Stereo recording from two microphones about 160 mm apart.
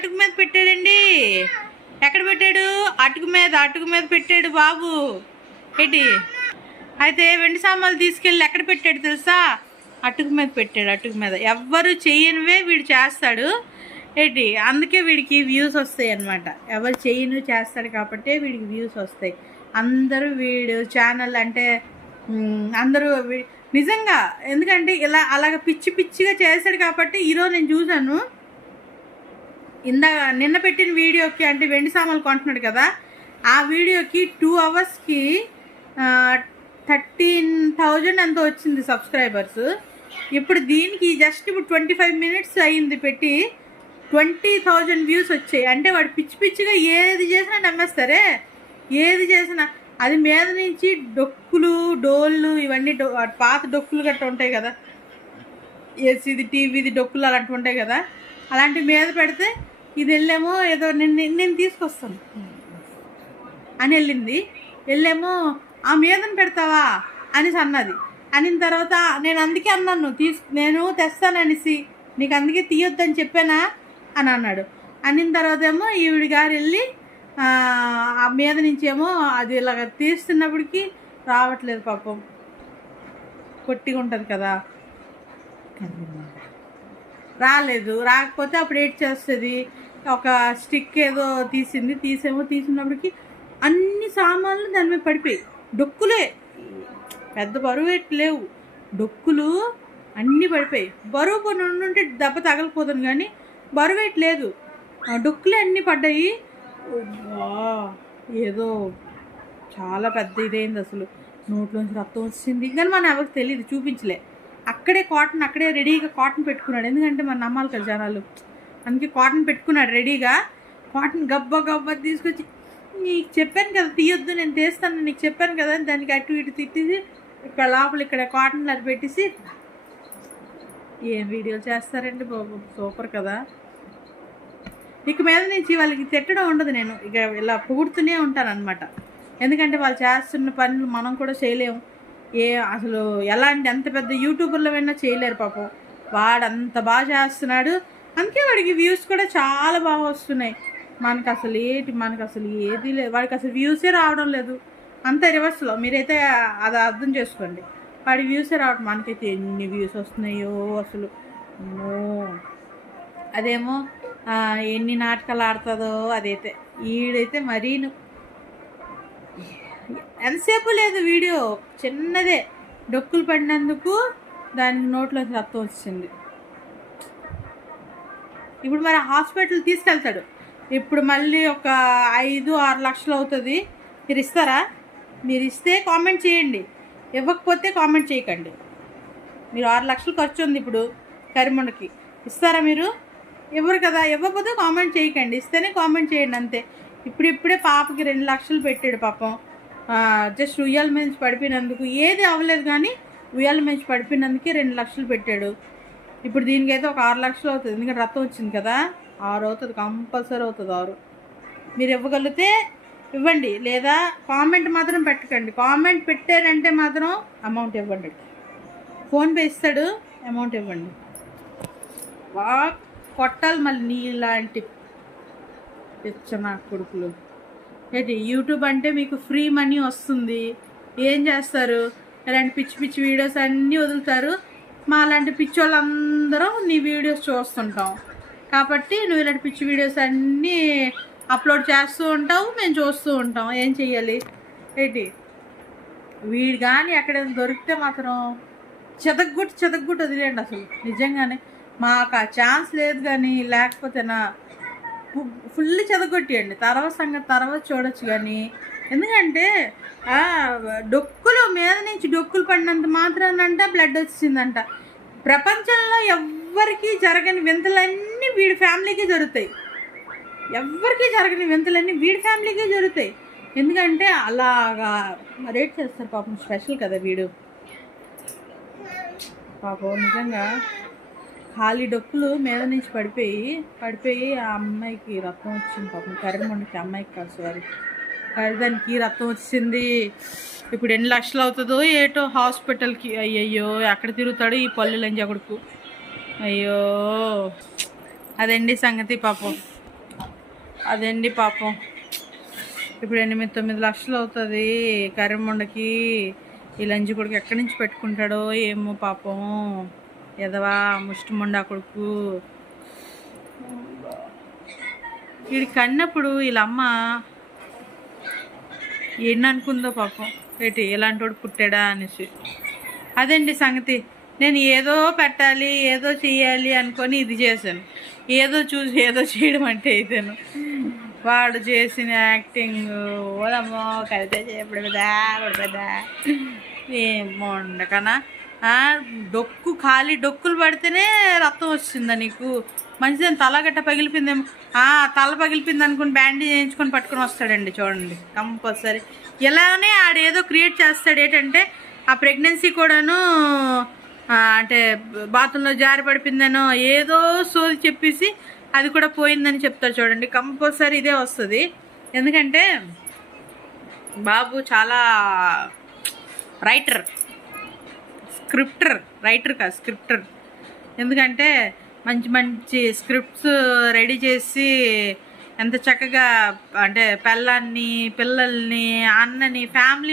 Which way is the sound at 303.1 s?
10° left (ahead or behind).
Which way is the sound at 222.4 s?
10° left (ahead or behind).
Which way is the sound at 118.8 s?
15° left (ahead or behind).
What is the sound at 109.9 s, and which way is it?
A woman's voice, 15° left (ahead or behind).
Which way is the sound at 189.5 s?
15° left (ahead or behind).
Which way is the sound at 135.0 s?
20° left (ahead or behind).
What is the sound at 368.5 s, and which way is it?
Speech, centre (ahead or behind).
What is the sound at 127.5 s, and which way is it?
A woman's voice, 15° left (ahead or behind).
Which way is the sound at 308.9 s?
5° left (ahead or behind).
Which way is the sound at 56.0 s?
10° left (ahead or behind).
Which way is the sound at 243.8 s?
20° left (ahead or behind).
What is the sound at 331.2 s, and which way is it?
Speech, 10° left (ahead or behind).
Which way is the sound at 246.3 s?
20° left (ahead or behind).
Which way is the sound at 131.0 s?
10° left (ahead or behind).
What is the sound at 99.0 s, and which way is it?
A woman's voice, 15° left (ahead or behind).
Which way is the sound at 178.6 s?
15° left (ahead or behind).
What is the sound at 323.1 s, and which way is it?
Speech, 10° left (ahead or behind).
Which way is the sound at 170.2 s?
15° left (ahead or behind).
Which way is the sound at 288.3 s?
20° left (ahead or behind).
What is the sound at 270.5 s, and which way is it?
A woman's voice, 15° left (ahead or behind).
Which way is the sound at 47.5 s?
15° left (ahead or behind).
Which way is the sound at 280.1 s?
20° left (ahead or behind).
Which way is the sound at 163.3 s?
15° left (ahead or behind).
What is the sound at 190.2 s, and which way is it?
A woman's voice, 15° left (ahead or behind).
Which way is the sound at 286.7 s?
15° left (ahead or behind).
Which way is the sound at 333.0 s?
10° left (ahead or behind).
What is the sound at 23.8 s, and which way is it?
A woman's voice, 15° left (ahead or behind).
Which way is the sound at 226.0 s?
10° left (ahead or behind).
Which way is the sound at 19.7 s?
20° left (ahead or behind).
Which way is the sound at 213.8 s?
15° left (ahead or behind).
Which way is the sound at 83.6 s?
15° left (ahead or behind).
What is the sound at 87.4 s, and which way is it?
Speech, 15° left (ahead or behind).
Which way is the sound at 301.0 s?
5° left (ahead or behind).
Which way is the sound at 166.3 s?
15° left (ahead or behind).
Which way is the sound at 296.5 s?
5° left (ahead or behind).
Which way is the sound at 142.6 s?
15° left (ahead or behind).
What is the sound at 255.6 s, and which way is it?
A woman's voice, 20° left (ahead or behind).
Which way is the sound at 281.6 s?
15° left (ahead or behind).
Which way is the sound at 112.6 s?
15° left (ahead or behind).